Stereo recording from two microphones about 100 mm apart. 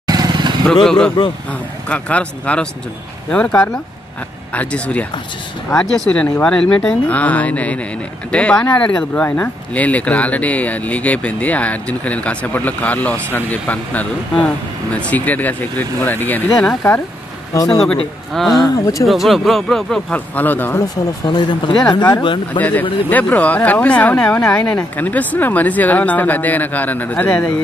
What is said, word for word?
Bro bro bro car వస్తుంది car వస్తుంది చూడు. ఎవరు కార్లో? ఆర్జే సూర్య. ఆర్జే సూర్య ఈ వారం హెల్మెట్ అయింది. అంటే బాగానే ఆడాడు కదా బ్రో ఆయన. లేదు ఇక్కడ ఆల్రెడీ లీక్ అయిపోయింది. అర్జున్ నేను కాసేపట్లో కార్ లో వస్తున్నాడని చెప్పి అంటున్నారు. సీక్రెట్ గా సెక్యూరిటీ కూడా అడిగాను. ఇదేనా కారు? ఒకటి కనిపిస్తున్నా మనిషి అదే కార్ అన్నాడు.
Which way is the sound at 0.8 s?
5° left (ahead or behind).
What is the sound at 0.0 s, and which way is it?
Vehicle, 40° right (ahead or behind).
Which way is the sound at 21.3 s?
50° left (ahead or behind).